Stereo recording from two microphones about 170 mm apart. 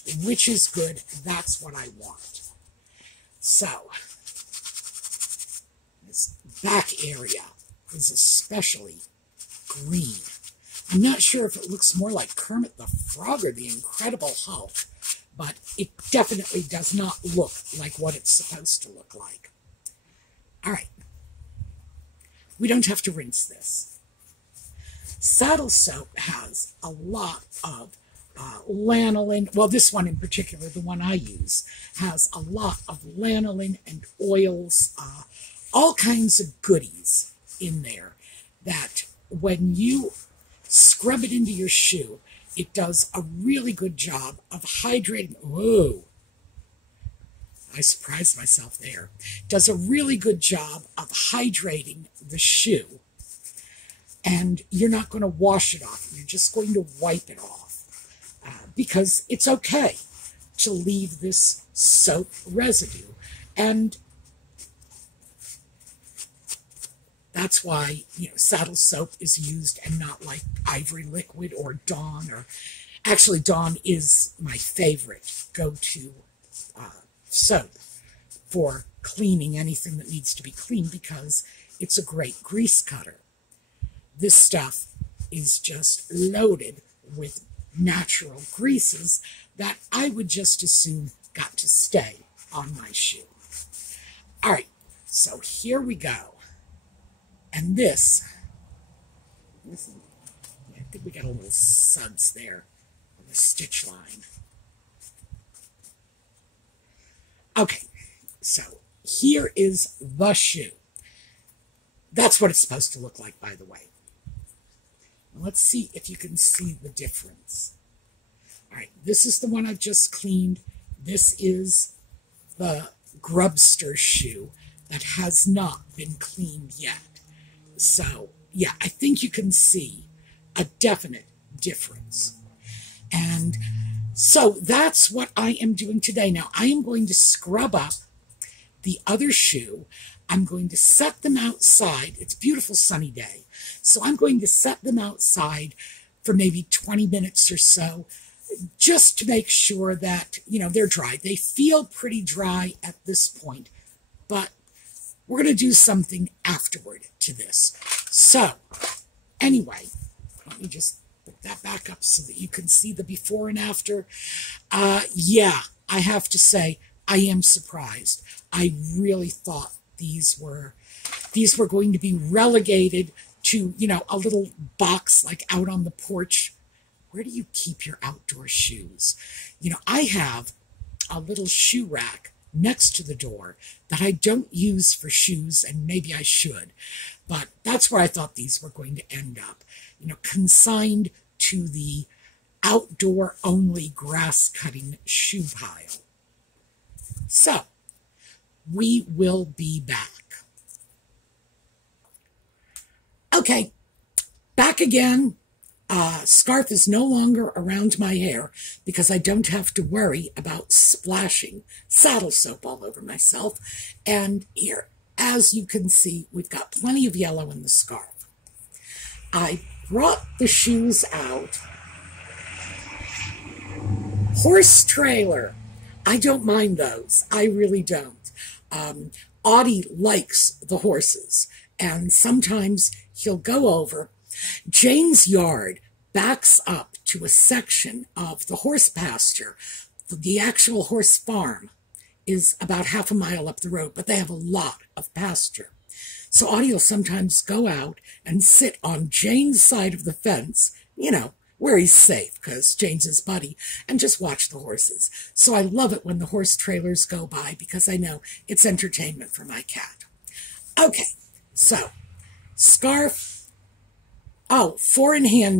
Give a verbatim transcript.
which is good. That's what I want. So, this back area is especially green. I'm not sure if it looks more like Kermit the Frog or the Incredible Hulk, but it definitely does not look like what it's supposed to look like. All right. We don't have to rinse this. Saddle soap has a lot of uh, lanolin. Well, this one in particular, the one I use, has a lot of lanolin and oils, uh, all kinds of goodies in there that when you scrub it into your shoe, it does a really good job of hydrating. Whoa. I surprised myself there. Does a really good job of hydrating the shoe. And you're not going to wash it off. You're just going to wipe it off. Uh, because it's okay to leave this soap residue. And that's why, you know, saddle soap is used and not like Ivory Liquid or Dawn. Or actually, Dawn is my favorite go-to uh, soap for cleaning anything that needs to be cleaned because it's a great grease cutter. This stuff is just loaded with natural greases that I would just as soon got to stay on my shoe. All right, so here we go. And this, this I think we got a little suds there on the stitch line. Okay, so here is the shoe. That's what it's supposed to look like, by the way. Let's see if you can see the difference. All right, this is the one I've just cleaned. This is the Grubster shoe that has not been cleaned yet. So, yeah, I think you can see a definite difference. And so that's what I am doing today. Now, I am going to scrub up the other shoe. I'm going to set them outside. It's a beautiful sunny day. So I'm going to set them outside for maybe twenty minutes or so, just to make sure that, you know, they're dry. They feel pretty dry at this point, but we're going to do something afterward to this. So, anyway, let me just put that back up so that you can see the before and after. Uh, yeah, I have to say, I am surprised. I really thought these were, these were going to be relegated to, you know, a little box like out on the porch. Where do you keep your outdoor shoes? You know, I have a little shoe rack next to the door that I don't use for shoes, and maybe I should. But that's where I thought these were going to end up. You know, consigned to the outdoor-only grass-cutting shoe pile. So, we will be back. Okay, back again. Uh, scarf is no longer around my hair because I don't have to worry about splashing saddle soap all over myself. And here, as you can see, we've got plenty of yellow in the scarf. I brought the shoes out. Horse trailer. I don't mind those. I really don't. Um, Audie likes the horses, and sometimes he'll go over. Jane's yard backs up to a section of the horse pasture. The actual horse farm is about half a mile up the road, but they have a lot of pasture. So Audie will sometimes go out and sit on Jane's side of the fence, you know, where he's safe, because Jane's his buddy, and just watch the horses. So I love it when the horse trailers go by, because I know it's entertainment for my cat. Okay, so, scarf. Oh, four in hand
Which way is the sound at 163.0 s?
50° left (ahead or behind).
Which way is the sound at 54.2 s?
45° left (ahead or behind).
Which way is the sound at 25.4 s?
35° left (ahead or behind).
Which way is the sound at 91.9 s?
40° left (ahead or behind).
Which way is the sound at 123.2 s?
45° left (ahead or behind).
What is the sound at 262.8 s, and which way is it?
Speech, 55° left (ahead or behind).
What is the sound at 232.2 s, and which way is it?
Speech, 55° left (ahead or behind).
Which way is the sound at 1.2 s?
50° left (ahead or behind).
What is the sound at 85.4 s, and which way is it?
Speech, 45° left (ahead or behind).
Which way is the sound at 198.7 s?
50° left (ahead or behind).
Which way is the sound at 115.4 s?
45° left (ahead or behind).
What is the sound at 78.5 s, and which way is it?
Speech, 45° left (ahead or behind).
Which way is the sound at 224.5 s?
60° left (ahead or behind).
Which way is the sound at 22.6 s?
50° left (ahead or behind).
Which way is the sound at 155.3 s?
50° left (ahead or behind).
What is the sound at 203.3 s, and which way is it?
Speech, 55° left (ahead or behind).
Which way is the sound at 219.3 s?
55° left (ahead or behind).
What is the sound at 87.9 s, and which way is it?
Speech, 55° left (ahead or behind).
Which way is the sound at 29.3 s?
50° left (ahead or behind).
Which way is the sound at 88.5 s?
55° left (ahead or behind).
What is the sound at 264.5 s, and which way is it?
A woman's voice, 55° left (ahead or behind).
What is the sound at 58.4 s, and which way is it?
Speech, 45° left (ahead or behind).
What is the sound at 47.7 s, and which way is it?
Speech, 45° left (ahead or behind).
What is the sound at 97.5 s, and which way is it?
Speech, 45° left (ahead or behind).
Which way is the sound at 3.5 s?
40° left (ahead or behind).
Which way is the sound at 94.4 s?
40° left (ahead or behind).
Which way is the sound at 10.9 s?
45° left (ahead or behind).